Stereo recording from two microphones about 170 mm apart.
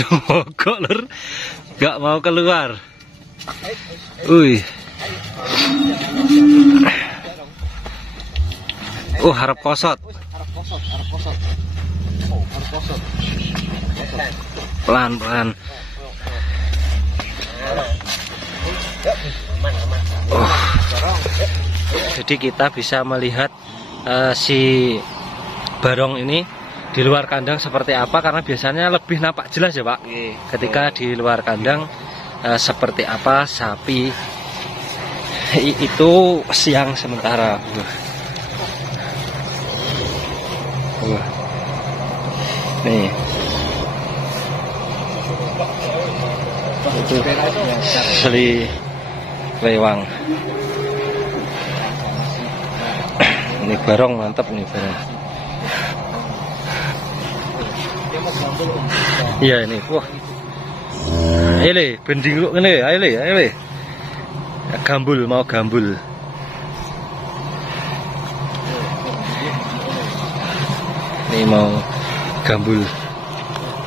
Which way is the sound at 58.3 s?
15° right (ahead or behind).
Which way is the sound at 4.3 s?
5° left (ahead or behind).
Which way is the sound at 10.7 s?
35° right (ahead or behind).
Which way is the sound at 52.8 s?
Centre (ahead or behind).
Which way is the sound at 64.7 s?
10° right (ahead or behind).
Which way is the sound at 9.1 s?
Centre (ahead or behind).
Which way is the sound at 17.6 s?
10° right (ahead or behind).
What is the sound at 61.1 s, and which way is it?
Speech, 15° right (ahead or behind).